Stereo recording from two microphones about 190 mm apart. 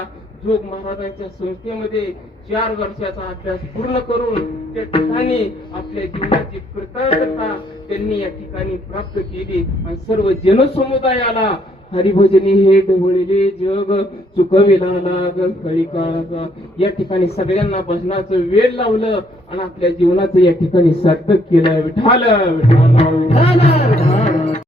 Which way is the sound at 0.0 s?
30° left (ahead or behind).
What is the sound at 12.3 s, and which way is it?
Speech, 30° left (ahead or behind).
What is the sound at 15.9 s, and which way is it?
Speech, 30° left (ahead or behind).